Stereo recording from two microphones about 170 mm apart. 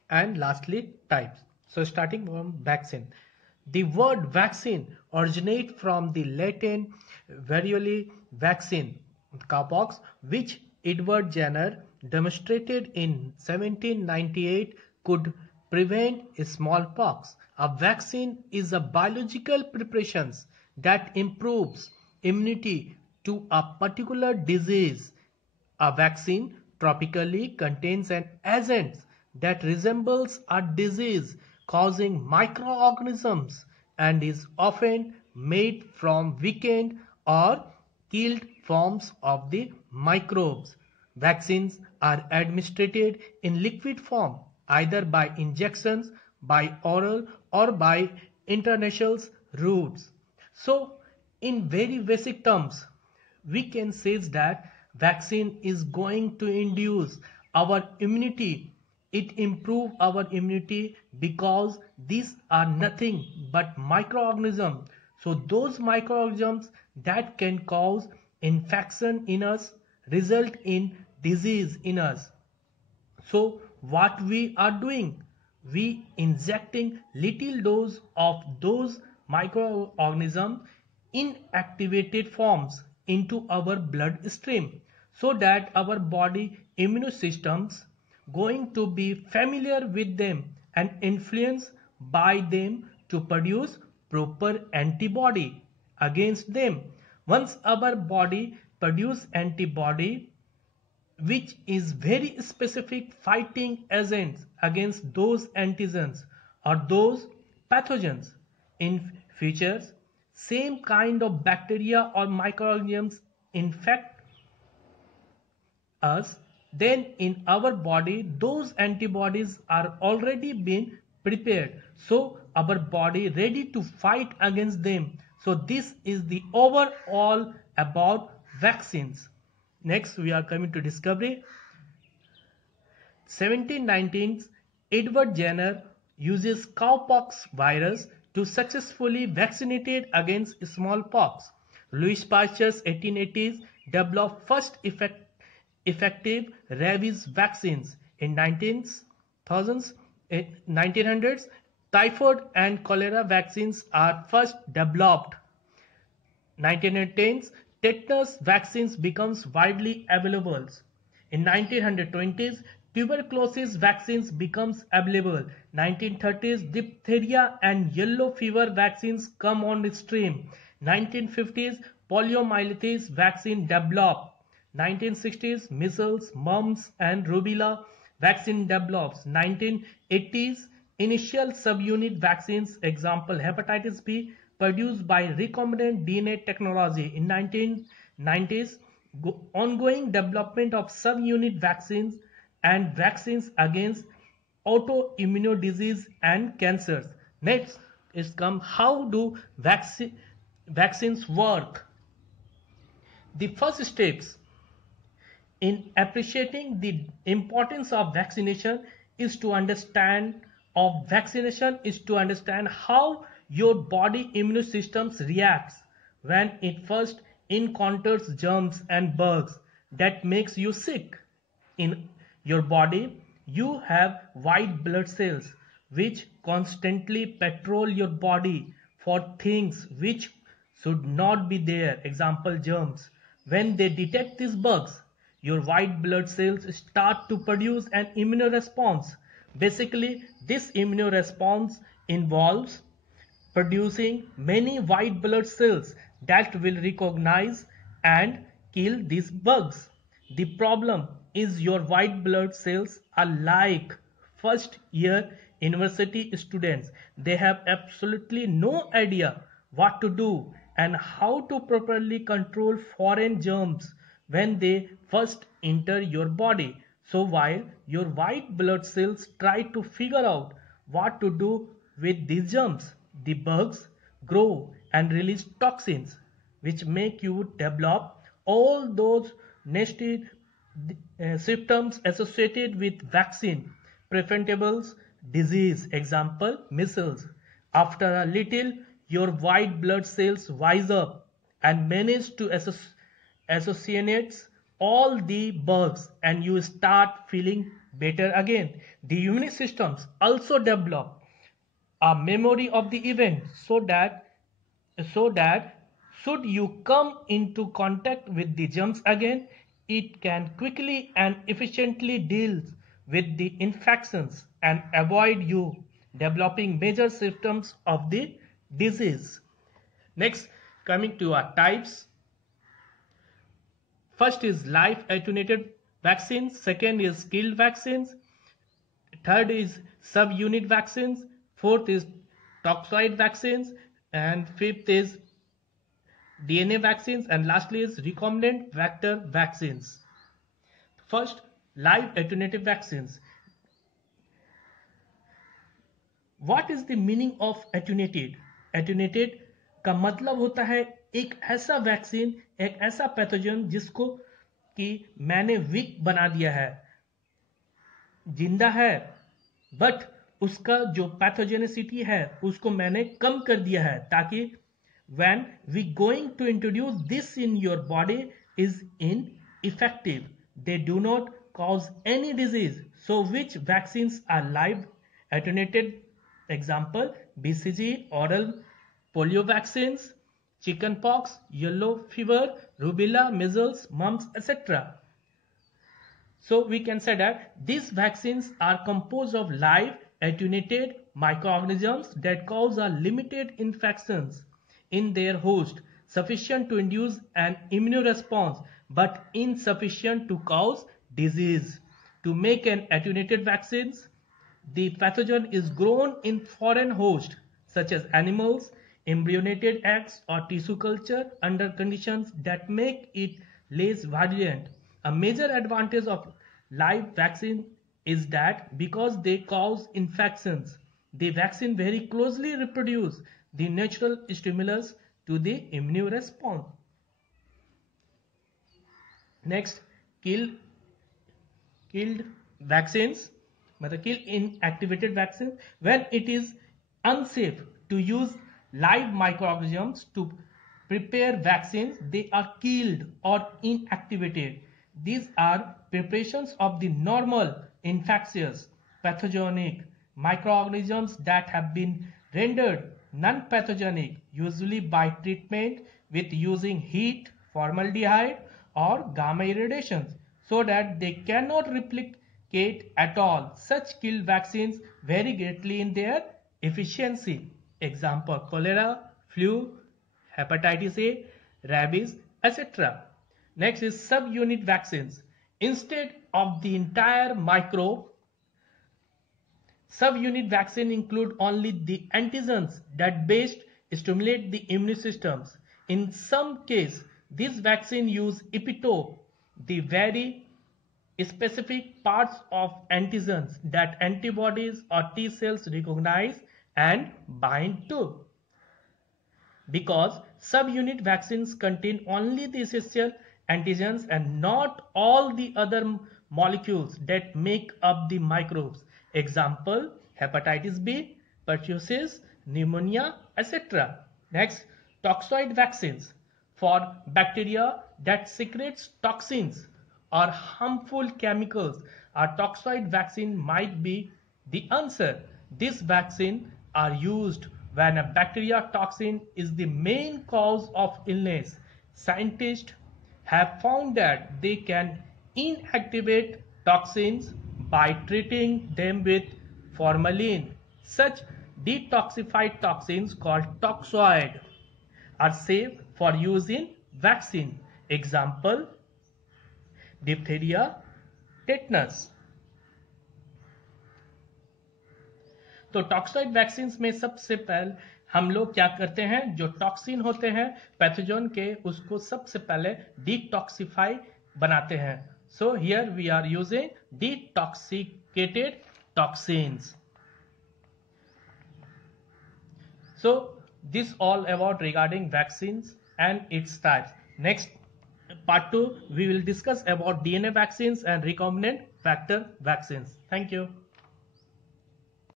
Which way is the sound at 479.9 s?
55° right (ahead or behind).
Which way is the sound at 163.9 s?
55° right (ahead or behind).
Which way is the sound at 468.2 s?
55° right (ahead or behind).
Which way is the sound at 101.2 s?
55° right (ahead or behind).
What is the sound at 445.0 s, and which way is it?
Speech, 55° right (ahead or behind).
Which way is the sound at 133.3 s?
50° right (ahead or behind).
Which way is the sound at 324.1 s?
50° right (ahead or behind).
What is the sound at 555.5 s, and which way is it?
Speech, 50° right (ahead or behind).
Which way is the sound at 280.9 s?
60° right (ahead or behind).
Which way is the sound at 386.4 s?
50° right (ahead or behind).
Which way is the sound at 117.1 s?
60° right (ahead or behind).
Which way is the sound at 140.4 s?
50° right (ahead or behind).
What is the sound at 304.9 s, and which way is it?
A man's voice, 55° right (ahead or behind).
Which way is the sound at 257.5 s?
60° right (ahead or behind).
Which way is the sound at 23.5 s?
50° right (ahead or behind).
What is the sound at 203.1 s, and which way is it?
Speech, 50° right (ahead or behind).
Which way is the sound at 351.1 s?
55° right (ahead or behind).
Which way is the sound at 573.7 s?
45° right (ahead or behind).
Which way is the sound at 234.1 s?
55° right (ahead or behind).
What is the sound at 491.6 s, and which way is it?
Speech, 50° right (ahead or behind).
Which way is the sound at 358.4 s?
55° right (ahead or behind).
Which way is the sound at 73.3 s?
55° right (ahead or behind).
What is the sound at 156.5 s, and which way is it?
A man's voice, 55° right (ahead or behind).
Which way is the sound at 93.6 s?
50° right (ahead or behind).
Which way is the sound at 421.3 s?
55° right (ahead or behind).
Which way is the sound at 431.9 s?
50° right (ahead or behind).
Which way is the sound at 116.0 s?
55° right (ahead or behind).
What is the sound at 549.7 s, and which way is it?
Speech, 55° right (ahead or behind).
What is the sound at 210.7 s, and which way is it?
A man's voice, 55° right (ahead or behind).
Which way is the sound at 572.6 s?
45° right (ahead or behind).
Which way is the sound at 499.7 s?
50° right (ahead or behind).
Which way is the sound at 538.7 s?
50° right (ahead or behind).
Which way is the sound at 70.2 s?
50° right (ahead or behind).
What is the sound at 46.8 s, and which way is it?
A man's voice, 50° right (ahead or behind).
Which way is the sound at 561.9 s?
45° right (ahead or behind).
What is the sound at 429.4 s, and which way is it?
Speech, 55° right (ahead or behind).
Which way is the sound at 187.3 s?
55° right (ahead or behind).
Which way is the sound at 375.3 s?
55° right (ahead or behind).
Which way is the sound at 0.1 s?
50° right (ahead or behind).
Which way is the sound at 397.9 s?
55° right (ahead or behind).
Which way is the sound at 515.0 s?
50° right (ahead or behind).